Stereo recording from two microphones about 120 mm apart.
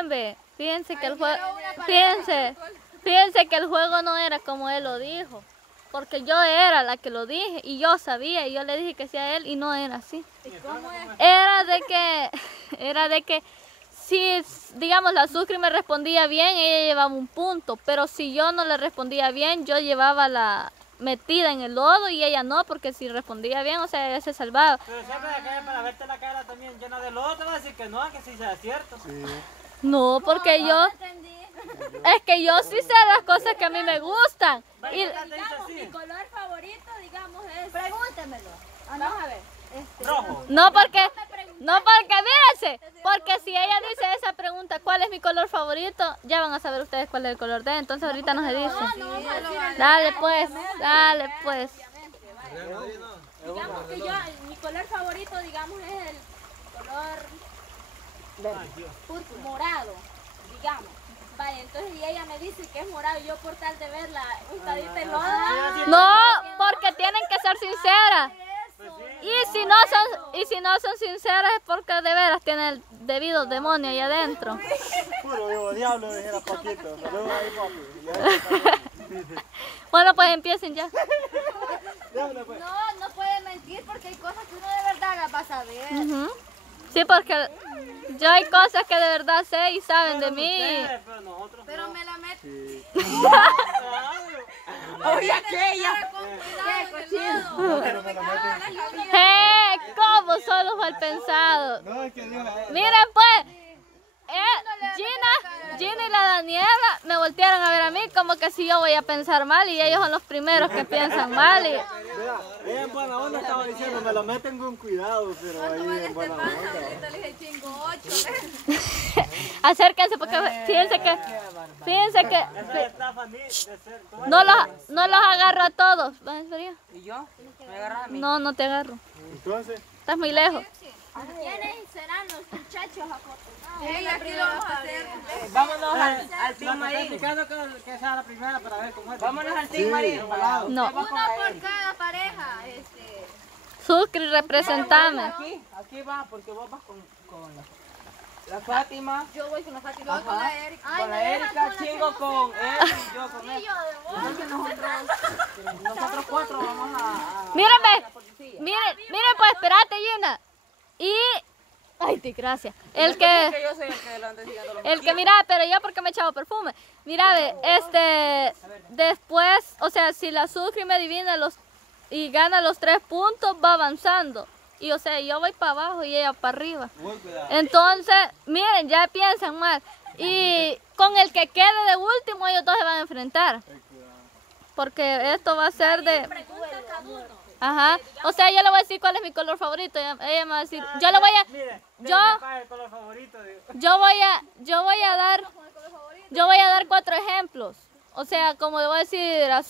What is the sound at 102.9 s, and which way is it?
A child's voice, centre (ahead or behind).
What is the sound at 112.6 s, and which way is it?
Speech, 40° right (ahead or behind).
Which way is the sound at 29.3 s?
15° right (ahead or behind).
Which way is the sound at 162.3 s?
10° left (ahead or behind).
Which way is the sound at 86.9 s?
10° left (ahead or behind).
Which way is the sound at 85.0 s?
20° left (ahead or behind).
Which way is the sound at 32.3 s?
10° right (ahead or behind).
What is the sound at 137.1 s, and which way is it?
Speech, 30° right (ahead or behind).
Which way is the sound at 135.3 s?
10° right (ahead or behind).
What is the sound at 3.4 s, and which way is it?
A woman's voice, 10° left (ahead or behind).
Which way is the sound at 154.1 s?
15° right (ahead or behind).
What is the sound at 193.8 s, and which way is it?
Speech, 15° right (ahead or behind).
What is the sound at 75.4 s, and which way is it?
Speech, 30° right (ahead or behind).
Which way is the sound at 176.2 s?
Centre (ahead or behind).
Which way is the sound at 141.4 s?
20° left (ahead or behind).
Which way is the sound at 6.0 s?
30° left (ahead or behind).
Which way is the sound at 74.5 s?
10° right (ahead or behind).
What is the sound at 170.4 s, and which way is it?
A woman's voice, 10° right (ahead or behind).